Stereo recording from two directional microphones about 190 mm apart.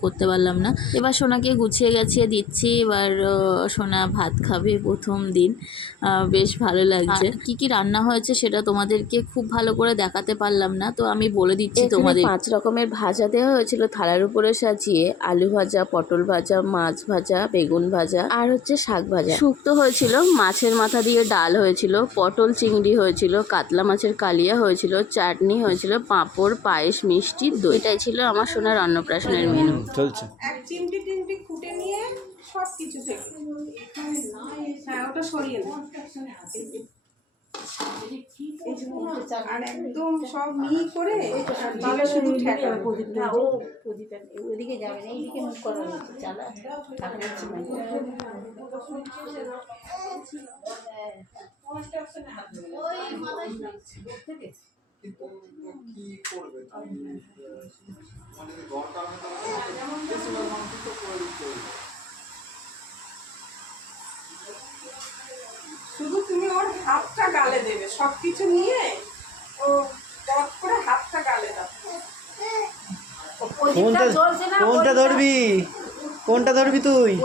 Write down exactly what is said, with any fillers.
করতে পারলাম না। এবার সোনাকে গুছিয়ে গেছিয়ে দিচ্ছি। এবার সোনা ভাত খাবে প্রথম দিন, বেশ ভালো লাগছে। কি কি রান্না হয়েছে সেটা তোমাদেরকে খুব ভালো করে দেখাতে পারলাম না, তো আমি বলে দিচ্ছি তোমাদের। পাঁচ রকমের ভাজা দেওয়া হয়েছিল থালার উপরে সাজিয়ে, আলু ভাজা, পটল ভাজা, মাছ ভাজা, বেগুন ভাজা আর হচ্ছে শাক ভাজা। শুক্তো হয়েছিল, মাছের মাথা দিয়ে ডাল হয়েছিল, পটল চিংড়ি হয়েছিল, কাতলা মাছের কালিয়া হয়েছিল, চাটনি হয়েছিল, পাঁপড়, পায়েস, মিষ্টি, দই। এটাই ছিল আমার সোনার অন্নপ্রাশনের মেনু। চলছে এক চিমটি টিমটি খুঁটে নিয়ে সব কিছু থেকে হ্যাঁ ওটা সরিয়ে দাও, আর একদম সব মিহি করে তবে শুধু ঠেকা প্রদীপ না, ও প্রদীপ ওদিকে যাবে না, এইদিকে মুখ করা হচ্ছে। চালা টাকা যাচ্ছে না, ওই মাথায় থেকে কিন্তু কি করবে মানে ঘরটা যেমন বেশিরভাগ মানুষ তো করে দিতে হবে। শুধু তুমি ওর হাতটা গালে দেবে, সব কিছু নিয়ে ও দপ করে হাতটা গালে দাও। কোনটা কোনটা ধরবি কোনটা ধরবি তুই?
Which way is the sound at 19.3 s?
15° left (ahead or behind).